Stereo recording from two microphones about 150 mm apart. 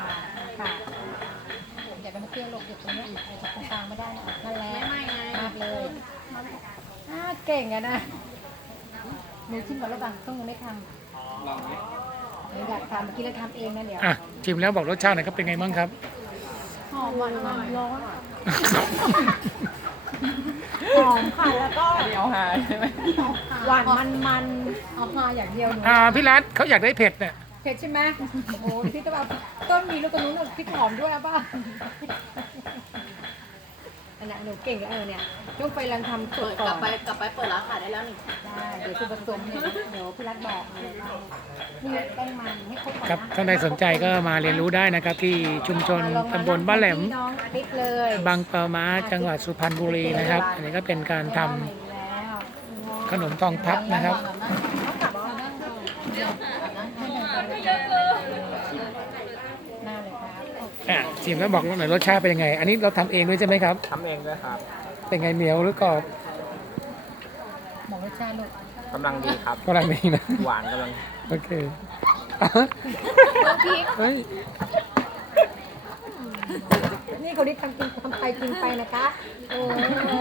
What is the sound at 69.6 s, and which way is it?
Speech, 15° left (ahead or behind).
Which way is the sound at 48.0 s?
5° left (ahead or behind).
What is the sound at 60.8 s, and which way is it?
Speech, 15° left (ahead or behind).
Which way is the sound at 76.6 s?
Centre (ahead or behind).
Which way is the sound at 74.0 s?
25° left (ahead or behind).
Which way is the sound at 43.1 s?
5° left (ahead or behind).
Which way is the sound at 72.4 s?
20° left (ahead or behind).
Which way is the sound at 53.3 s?
Centre (ahead or behind).